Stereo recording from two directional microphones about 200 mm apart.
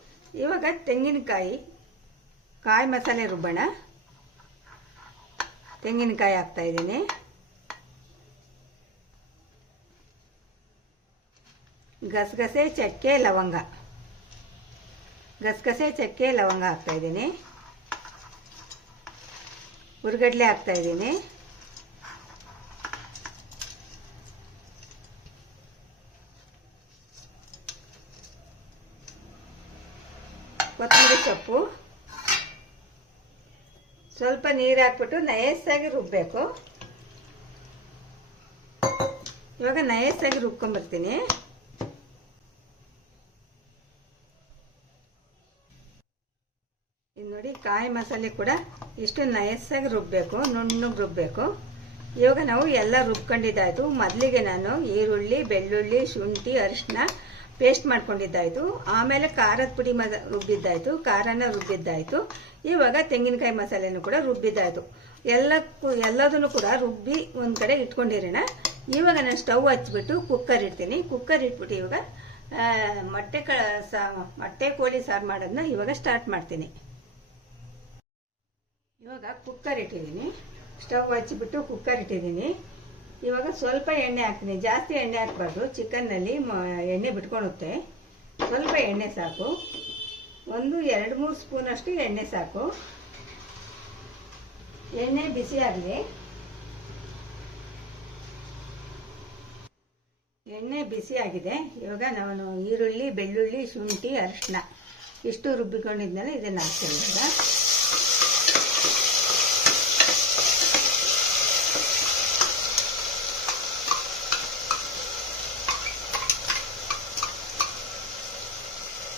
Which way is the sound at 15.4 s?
55° right (ahead or behind).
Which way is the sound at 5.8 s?
55° right (ahead or behind).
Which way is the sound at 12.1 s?
55° right (ahead or behind).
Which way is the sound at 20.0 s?
55° right (ahead or behind).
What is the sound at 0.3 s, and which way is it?
A woman's voice, 60° right (ahead or behind).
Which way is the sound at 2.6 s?
60° right (ahead or behind).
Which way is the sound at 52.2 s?
60° right (ahead or behind).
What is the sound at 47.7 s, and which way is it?
A woman's voice, 60° right (ahead or behind).